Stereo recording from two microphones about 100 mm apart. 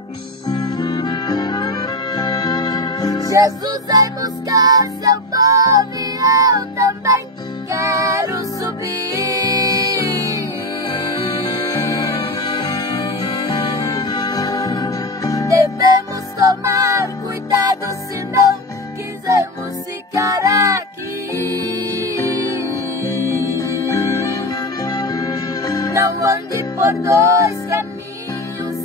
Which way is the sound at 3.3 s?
35° right (ahead or behind).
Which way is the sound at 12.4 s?
45° left (ahead or behind).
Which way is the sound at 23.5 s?
30° left (ahead or behind).